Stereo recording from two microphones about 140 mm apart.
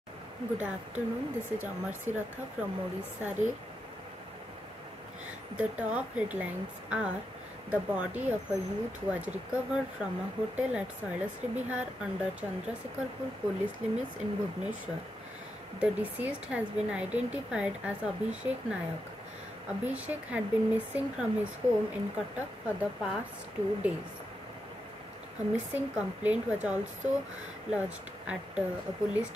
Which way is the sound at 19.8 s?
10° right (ahead or behind).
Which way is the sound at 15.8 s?
10° right (ahead or behind).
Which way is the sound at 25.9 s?
10° right (ahead or behind).